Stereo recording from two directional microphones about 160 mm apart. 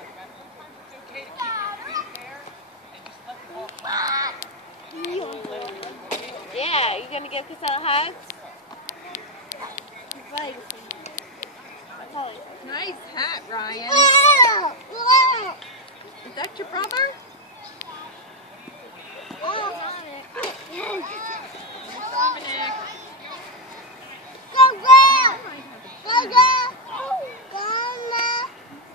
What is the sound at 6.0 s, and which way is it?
Skateboard, 40° left (ahead or behind).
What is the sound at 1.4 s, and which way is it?
Children playing, 20° right (ahead or behind).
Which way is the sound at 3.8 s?
25° right (ahead or behind).